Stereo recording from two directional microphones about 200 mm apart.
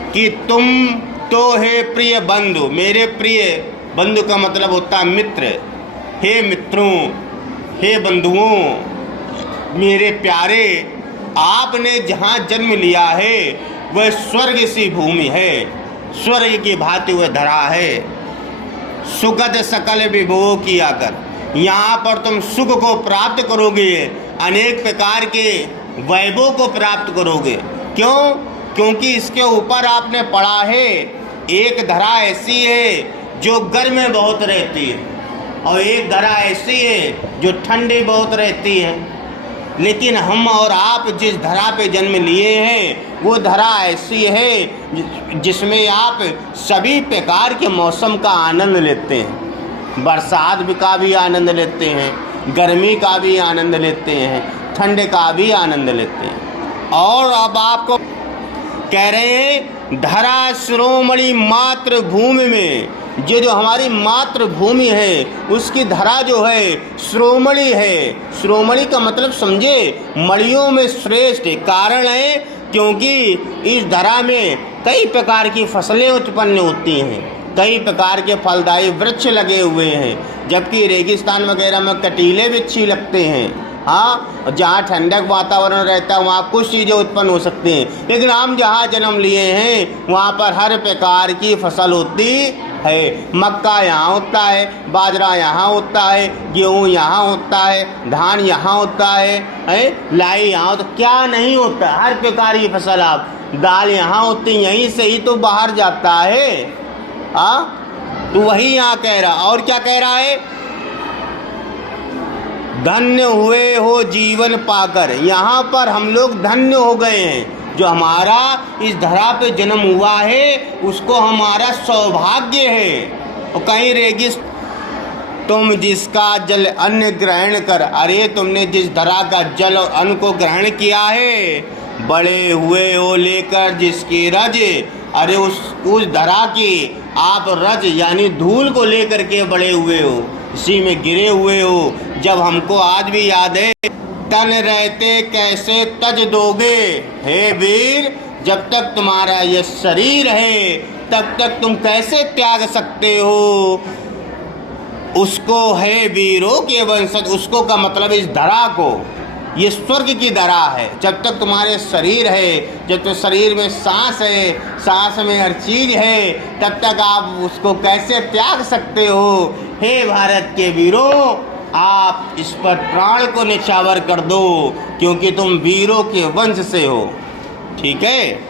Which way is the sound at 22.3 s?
35° left (ahead or behind).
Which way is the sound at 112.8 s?
25° left (ahead or behind).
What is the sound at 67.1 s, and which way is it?
A man's voice, 20° left (ahead or behind).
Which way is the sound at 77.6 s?
25° left (ahead or behind).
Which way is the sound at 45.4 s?
30° left (ahead or behind).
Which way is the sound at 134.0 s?
30° left (ahead or behind).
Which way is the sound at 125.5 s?
25° left (ahead or behind).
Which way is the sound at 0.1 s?
35° left (ahead or behind).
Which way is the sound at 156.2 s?
30° left (ahead or behind).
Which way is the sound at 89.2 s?
25° left (ahead or behind).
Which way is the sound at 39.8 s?
35° left (ahead or behind).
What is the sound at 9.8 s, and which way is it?
A man's voice, 35° left (ahead or behind).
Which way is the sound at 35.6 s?
45° left (ahead or behind).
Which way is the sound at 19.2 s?
35° left (ahead or behind).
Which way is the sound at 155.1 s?
25° left (ahead or behind).